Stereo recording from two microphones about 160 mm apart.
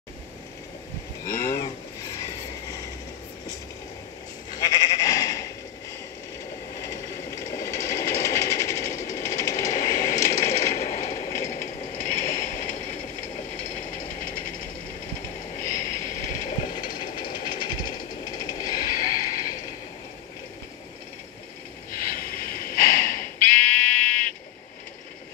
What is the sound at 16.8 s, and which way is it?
Train, 30° left (ahead or behind).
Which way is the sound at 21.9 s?
65° left (ahead or behind).